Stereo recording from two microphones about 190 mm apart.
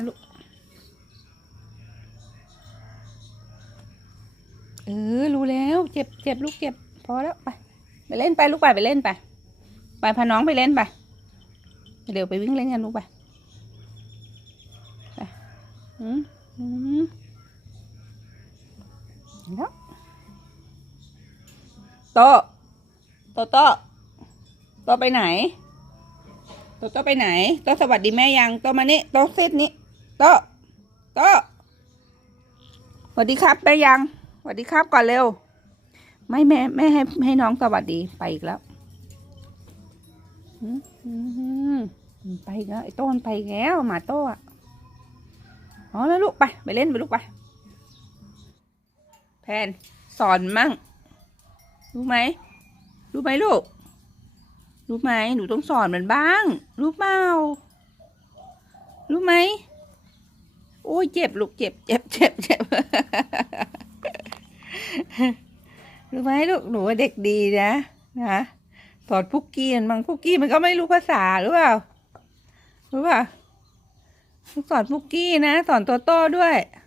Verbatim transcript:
ลูกเออรู้แล้วเจ็บเจ็บลูกเจ็บพอแล้วไปไปเล่นไปลูกไปไปเล่นไปไปพาน้องไปเล่นไปเดี๋ยวไปวิ่งเล่นกันลูกไปไปอืมอืมแล้วโตโตโตโตไปไหนโตโตไปไหนโตสวัสดีแม่ยังโตมานี่โตเซตนี้โตโตสวัสดีครับแม่ยังสวัสดีครับก่อนเร็วไม่แม่แม่ให้ให้น้องสวัสดีไปอีกแล้วไปแล้วไอ้ต้นไปแล้วหมาโต้อะอ๋อแล้วลูกไปไปเล่นไปลูกไปแพนสอนมั่งรู้ไหมรู้ไหมลูกรู้ไหมหนูต้องสอนมันบ้างรู้เปล่ารู้ไหมโอ้ยเจ็บลูกเจ็บเจ็บเจ็บเจ็บรู้ไหมลูกหนูเด็กดีนะนะสอนพุกกี้มันบางพุกกี้มันก็ไม่รู้ภาษาหรือเปล่ารู้เปล่าสอนพุกกี้นะสอนโตโต้ด้วย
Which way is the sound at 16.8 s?
Centre (ahead or behind).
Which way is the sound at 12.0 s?
Centre (ahead or behind).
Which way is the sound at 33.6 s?
10° right (ahead or behind).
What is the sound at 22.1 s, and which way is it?
Speech, 15° right (ahead or behind).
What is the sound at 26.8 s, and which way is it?
A woman's voice, 45° right (ahead or behind).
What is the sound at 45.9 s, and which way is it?
Speech, 10° right (ahead or behind).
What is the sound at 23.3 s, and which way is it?
Speech, 10° left (ahead or behind).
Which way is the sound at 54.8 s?
5° left (ahead or behind).